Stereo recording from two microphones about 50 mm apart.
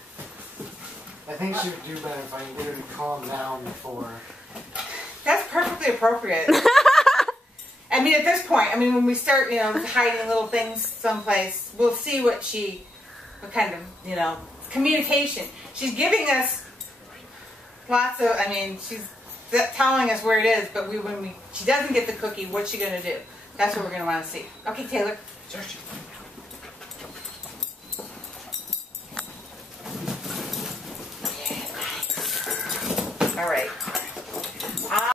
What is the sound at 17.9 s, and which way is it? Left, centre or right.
Speech, centre.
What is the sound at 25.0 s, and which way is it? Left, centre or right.
Speech, centre.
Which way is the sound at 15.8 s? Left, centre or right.
Centre.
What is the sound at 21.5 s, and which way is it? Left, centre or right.
Speech, centre.